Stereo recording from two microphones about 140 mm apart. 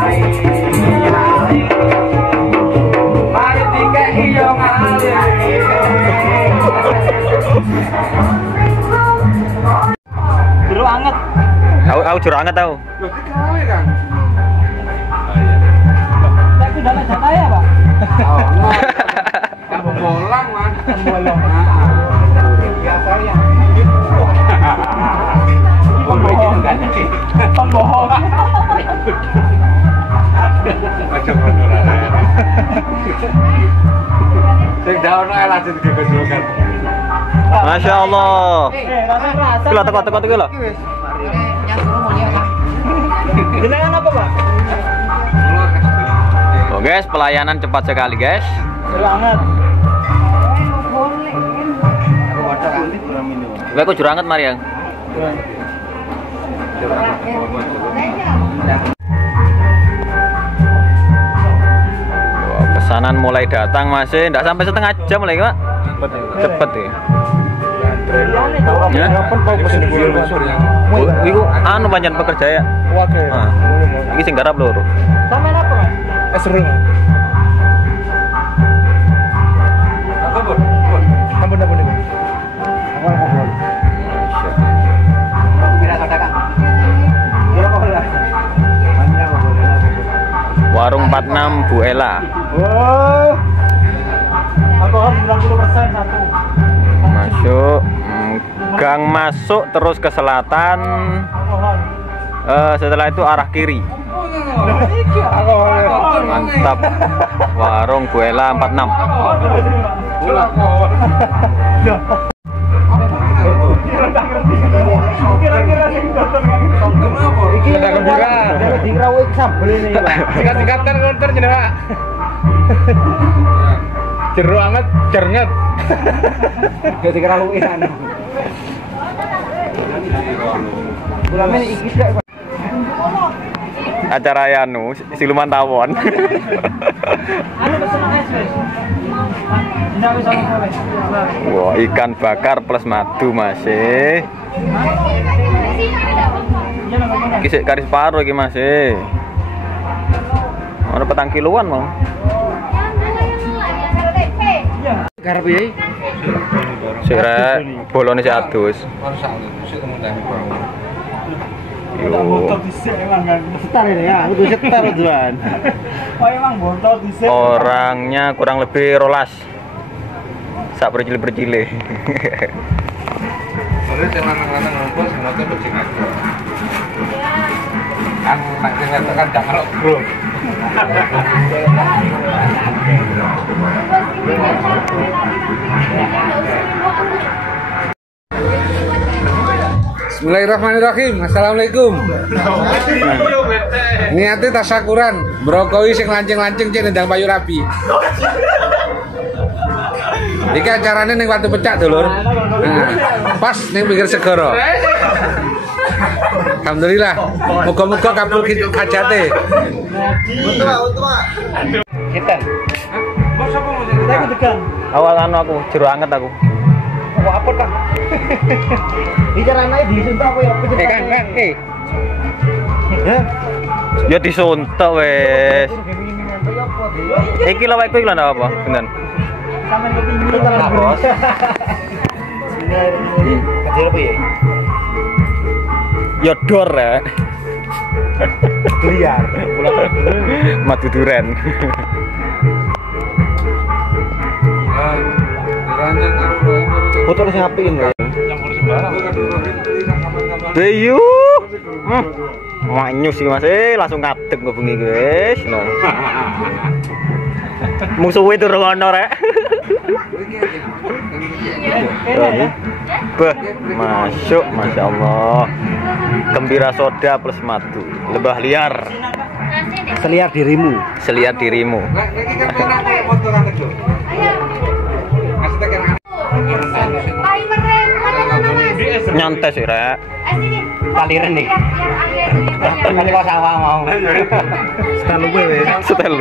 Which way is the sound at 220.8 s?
90° right.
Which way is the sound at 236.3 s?
45° left (ahead or behind).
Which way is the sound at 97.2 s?
10° right (ahead or behind).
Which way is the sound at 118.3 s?
90° left.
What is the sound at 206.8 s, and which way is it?
Speech, centre (ahead or behind).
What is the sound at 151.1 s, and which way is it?
Speech, 20° right (ahead or behind).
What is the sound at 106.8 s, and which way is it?
Music, 85° left.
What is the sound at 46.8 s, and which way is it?
Speech, centre (ahead or behind).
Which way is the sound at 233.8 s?
90° left.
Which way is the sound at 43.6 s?
80° right.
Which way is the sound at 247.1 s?
45° left (ahead or behind).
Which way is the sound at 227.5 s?
20° right (ahead or behind).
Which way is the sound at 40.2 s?
35° right (ahead or behind).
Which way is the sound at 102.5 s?
5° right (ahead or behind).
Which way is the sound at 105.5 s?
85° left.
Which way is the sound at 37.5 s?
Centre (ahead or behind).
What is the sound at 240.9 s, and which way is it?
Speech, centre (ahead or behind).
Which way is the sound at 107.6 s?
5° right (ahead or behind).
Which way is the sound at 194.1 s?
10° right (ahead or behind).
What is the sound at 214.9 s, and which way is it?
A man's voice, 25° right (ahead or behind).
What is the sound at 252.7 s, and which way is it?
Speech, 5° left (ahead or behind).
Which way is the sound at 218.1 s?
60° right (ahead or behind).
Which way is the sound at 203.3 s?
5° left (ahead or behind).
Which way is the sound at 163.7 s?
60° left (ahead or behind).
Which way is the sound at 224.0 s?
Centre (ahead or behind).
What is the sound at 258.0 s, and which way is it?
Speech, 10° left (ahead or behind).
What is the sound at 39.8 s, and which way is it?
Speech, 25° right (ahead or behind).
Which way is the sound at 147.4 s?
10° right (ahead or behind).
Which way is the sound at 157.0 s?
5° right (ahead or behind).